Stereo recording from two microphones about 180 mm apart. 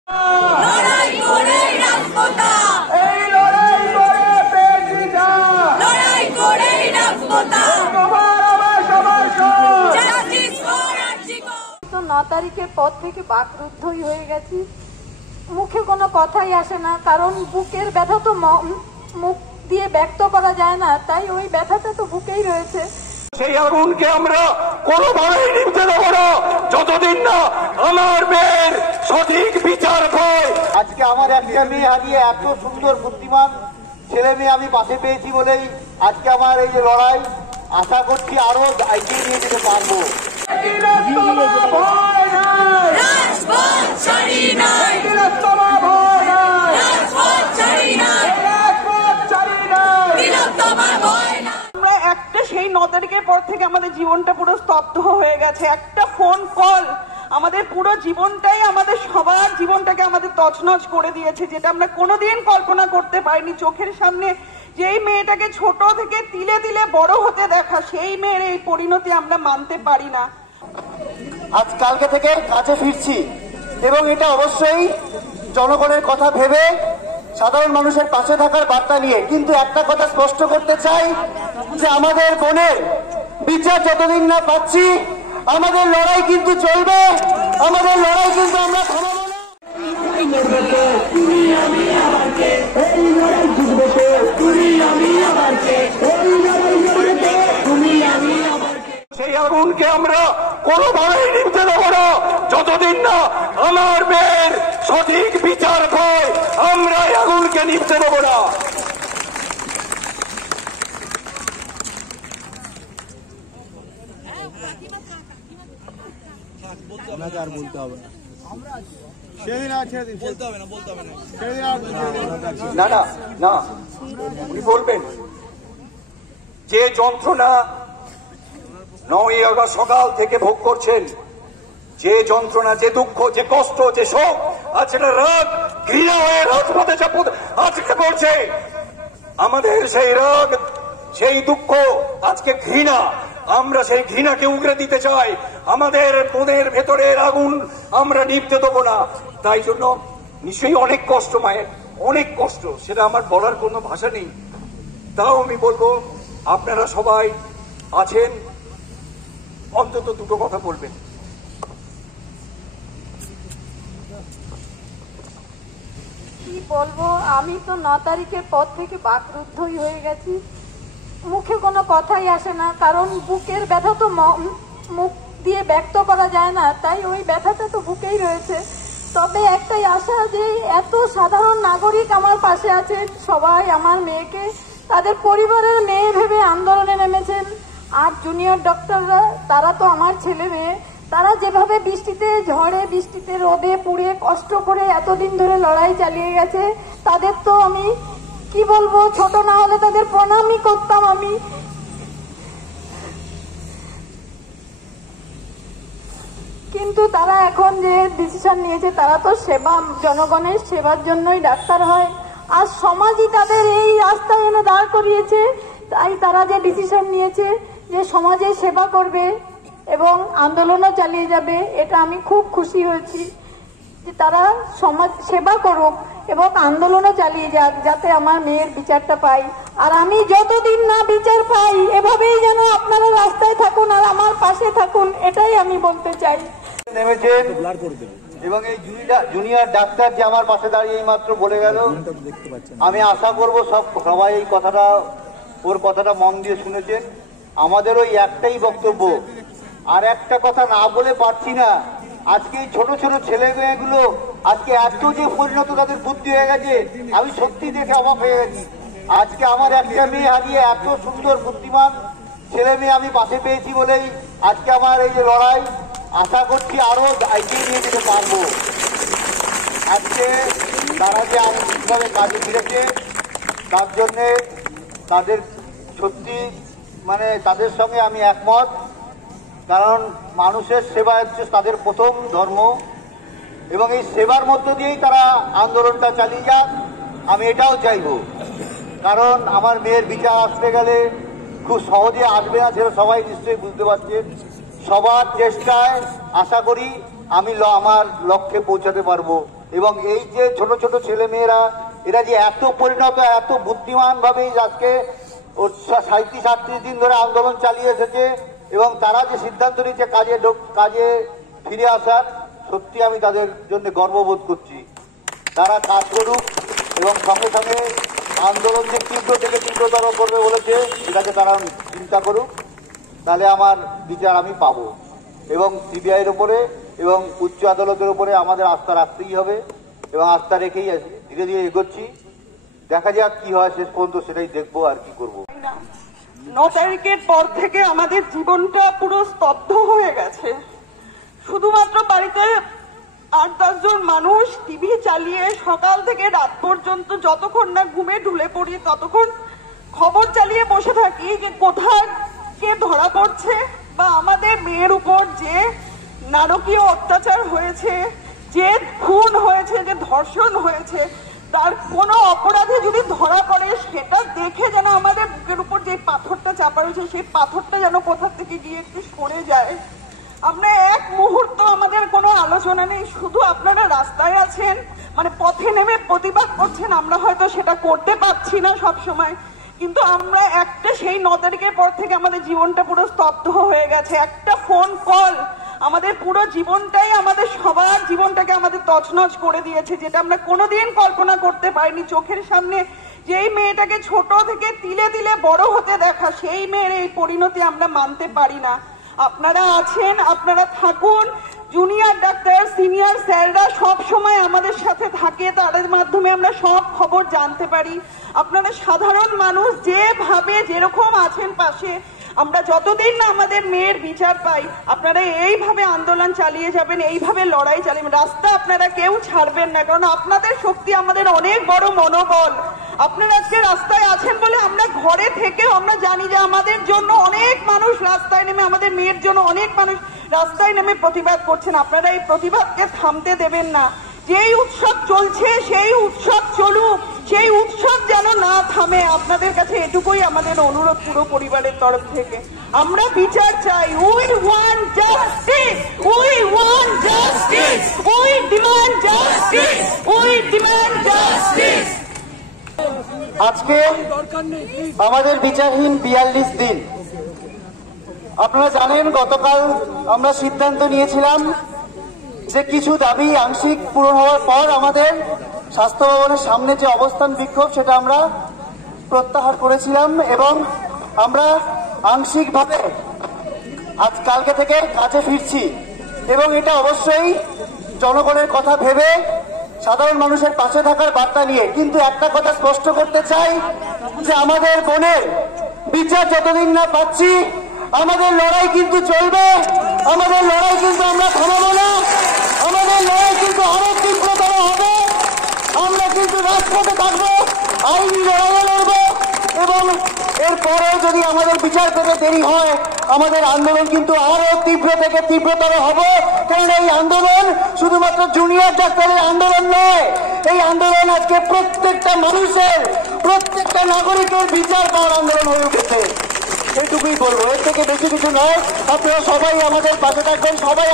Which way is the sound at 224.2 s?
20° right (ahead or behind).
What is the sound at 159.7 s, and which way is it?
A man's voice, 15° right (ahead or behind).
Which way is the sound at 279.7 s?
40° right (ahead or behind).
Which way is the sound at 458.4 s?
30° right (ahead or behind).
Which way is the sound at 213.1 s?
20° right (ahead or behind).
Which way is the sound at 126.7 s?
20° right (ahead or behind).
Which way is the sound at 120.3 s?
35° right (ahead or behind).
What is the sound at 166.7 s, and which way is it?
A woman's voice, 25° right (ahead or behind).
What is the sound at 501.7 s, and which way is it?
A man's voice, 25° right (ahead or behind).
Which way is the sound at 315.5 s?
45° right (ahead or behind).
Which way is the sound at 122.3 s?
20° right (ahead or behind).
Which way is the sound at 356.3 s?
35° right (ahead or behind).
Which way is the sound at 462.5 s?
30° right (ahead or behind).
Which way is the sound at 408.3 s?
35° right (ahead or behind).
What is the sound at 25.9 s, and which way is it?
Speech, 30° right (ahead or behind).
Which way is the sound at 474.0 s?
25° right (ahead or behind).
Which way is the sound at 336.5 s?
35° right (ahead or behind).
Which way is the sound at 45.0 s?
20° right (ahead or behind).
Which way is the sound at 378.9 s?
35° right (ahead or behind).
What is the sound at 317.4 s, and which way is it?
A man's voice, 40° right (ahead or behind).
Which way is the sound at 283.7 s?
45° right (ahead or behind).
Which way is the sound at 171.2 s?
15° right (ahead or behind).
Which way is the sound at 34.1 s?
45° right (ahead or behind).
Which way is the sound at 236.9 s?
45° right (ahead or behind).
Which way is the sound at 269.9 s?
50° right (ahead or behind).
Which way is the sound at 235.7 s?
40° right (ahead or behind).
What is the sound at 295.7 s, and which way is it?
A man's voice, 45° right (ahead or behind).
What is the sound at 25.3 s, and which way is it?
A man's voice, 15° right (ahead or behind).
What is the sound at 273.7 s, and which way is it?
A man's voice, 40° right (ahead or behind).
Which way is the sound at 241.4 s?
40° right (ahead or behind).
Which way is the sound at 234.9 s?
40° right (ahead or behind).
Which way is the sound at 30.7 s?
40° right (ahead or behind).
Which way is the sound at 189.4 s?
20° right (ahead or behind).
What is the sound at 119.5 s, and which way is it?
A man's voice, 50° left (ahead or behind).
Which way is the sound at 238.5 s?
40° right (ahead or behind).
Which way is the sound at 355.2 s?
35° right (ahead or behind).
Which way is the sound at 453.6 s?
25° right (ahead or behind).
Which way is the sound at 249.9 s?
45° right (ahead or behind).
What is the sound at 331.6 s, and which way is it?
A man's voice, 45° right (ahead or behind).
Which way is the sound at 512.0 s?
30° right (ahead or behind).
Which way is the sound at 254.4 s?
35° right (ahead or behind).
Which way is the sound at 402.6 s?
35° right (ahead or behind).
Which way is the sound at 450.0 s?
35° right (ahead or behind).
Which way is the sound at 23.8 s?
20° right (ahead or behind).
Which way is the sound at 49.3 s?
20° right (ahead or behind).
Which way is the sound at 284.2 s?
40° right (ahead or behind).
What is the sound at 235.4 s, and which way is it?
A man's voice, 20° right (ahead or behind).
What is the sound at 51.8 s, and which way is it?
A woman's voice, 35° right (ahead or behind).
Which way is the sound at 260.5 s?
50° right (ahead or behind).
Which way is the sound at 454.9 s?
30° right (ahead or behind).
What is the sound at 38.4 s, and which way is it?
Speech, 35° right (ahead or behind).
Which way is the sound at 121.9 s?
40° right (ahead or behind).